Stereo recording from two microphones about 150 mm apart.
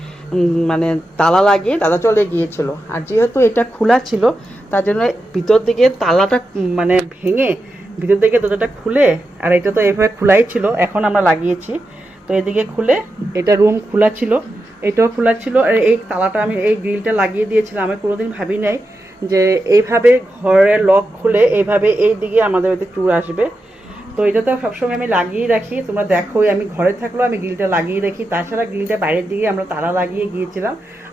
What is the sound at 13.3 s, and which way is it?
Speech, 20° right (ahead or behind).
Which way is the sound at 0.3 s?
5° left (ahead or behind).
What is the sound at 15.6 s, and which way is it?
A woman's voice, 10° right (ahead or behind).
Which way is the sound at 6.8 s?
10° right (ahead or behind).